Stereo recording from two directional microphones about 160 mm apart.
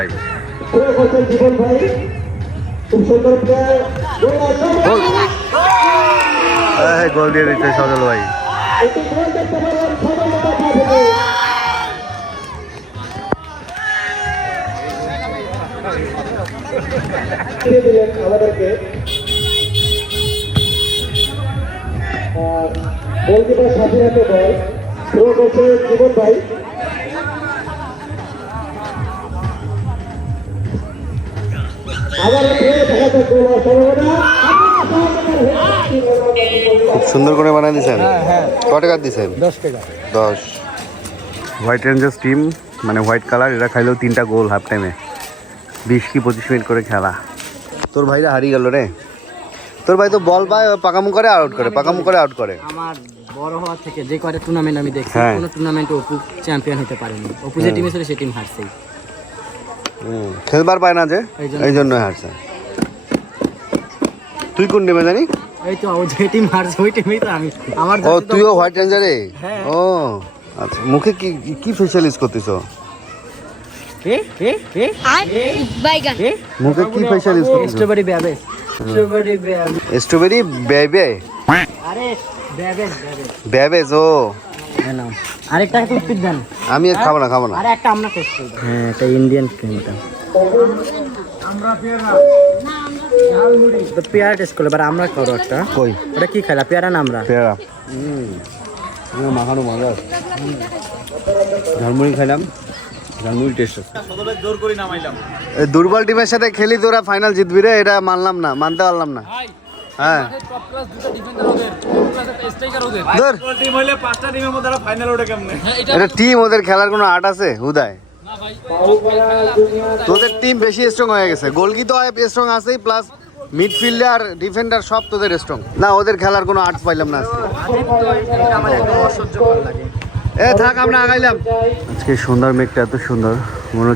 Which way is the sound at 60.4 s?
25° left (ahead or behind).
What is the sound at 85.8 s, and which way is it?
Speech, 5° left (ahead or behind).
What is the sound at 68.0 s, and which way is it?
Speech, 25° left (ahead or behind).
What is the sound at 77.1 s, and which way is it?
Speech, 20° left (ahead or behind).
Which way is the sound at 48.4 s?
5° left (ahead or behind).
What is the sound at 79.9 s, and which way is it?
Speech, 20° left (ahead or behind).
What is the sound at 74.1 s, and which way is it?
A woman's voice, centre (ahead or behind).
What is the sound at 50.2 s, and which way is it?
Speech, 40° left (ahead or behind).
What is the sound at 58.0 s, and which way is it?
Speech, 80° left.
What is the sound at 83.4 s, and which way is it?
Speech, 15° left (ahead or behind).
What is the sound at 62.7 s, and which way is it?
Run, 15° right (ahead or behind).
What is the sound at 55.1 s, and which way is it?
Speech, 10° left (ahead or behind).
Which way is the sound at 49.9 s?
20° left (ahead or behind).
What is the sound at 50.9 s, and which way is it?
Speech, 25° left (ahead or behind).